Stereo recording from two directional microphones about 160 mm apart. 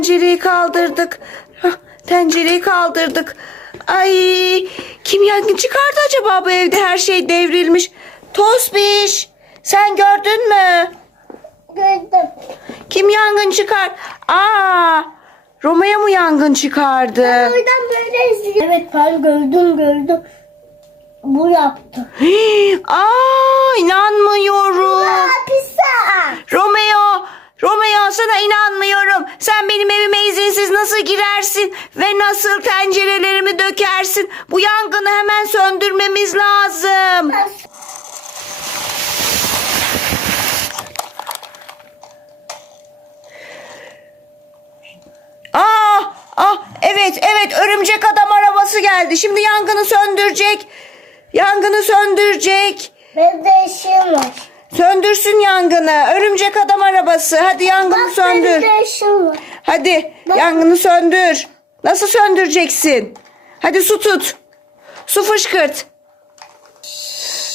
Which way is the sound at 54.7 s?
5° left (ahead or behind).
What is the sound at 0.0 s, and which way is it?
Speech, 10° left (ahead or behind).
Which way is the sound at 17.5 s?
90° right.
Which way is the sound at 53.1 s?
45° right (ahead or behind).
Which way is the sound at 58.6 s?
90° right.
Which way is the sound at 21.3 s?
25° right (ahead or behind).